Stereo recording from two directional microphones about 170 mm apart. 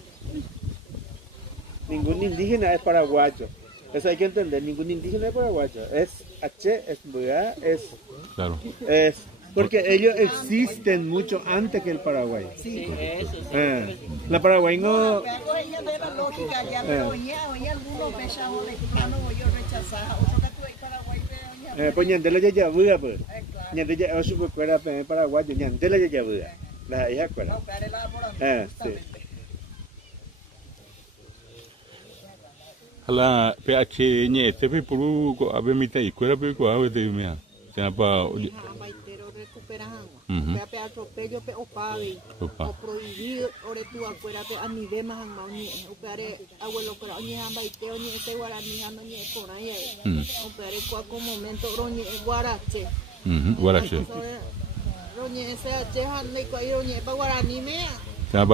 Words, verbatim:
Ningún indígena es paraguayo. Eso hay que entender, ningún indígena es paraguayo. Es H, es Mbua, es... Claro. Es... Porque ellos existen mucho antes que el Paraguay. Sí, eso sí. Eh, la Paraguay no... Eh, pues ñandela ya ya vuga pues. Ñandela ya osu cuera pe paraguayo, ñandela ya ya vuga. La hija cuera. Eh, sí. Ala pe ache ñete pe puru ko abe mita y cuera pe ko abe te mea. Te pa Uh-huh. Pe atropello pe opavi o prohibido ore tu afuera pe anive más más ni opare abuelo pero ni amba iteo ni este guarani ando ni por ahí opare kwa como momento roñi guarache mhm guarache roñi ese ache han ni kwa roñi pa guarani me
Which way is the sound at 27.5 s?
55° left (ahead or behind).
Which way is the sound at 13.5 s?
50° right (ahead or behind).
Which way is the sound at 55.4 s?
30° right (ahead or behind).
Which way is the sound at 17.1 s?
45° left (ahead or behind).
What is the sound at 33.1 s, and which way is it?
Speech, 35° right (ahead or behind).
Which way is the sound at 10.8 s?
50° right (ahead or behind).